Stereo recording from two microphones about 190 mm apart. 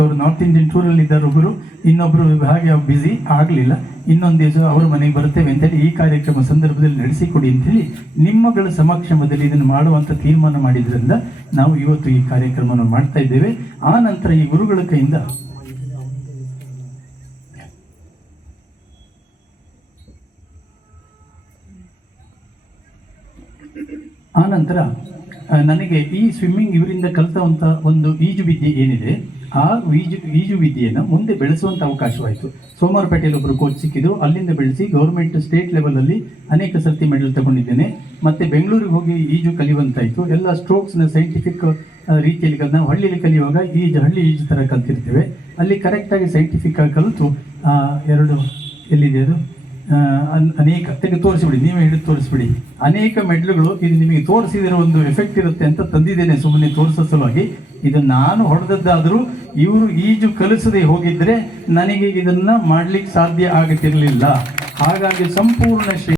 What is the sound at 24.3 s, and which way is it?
A man's voice, 50° left (ahead or behind).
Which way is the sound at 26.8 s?
50° left (ahead or behind).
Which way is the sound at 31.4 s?
60° left (ahead or behind).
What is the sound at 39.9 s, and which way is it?
Speech, 55° left (ahead or behind).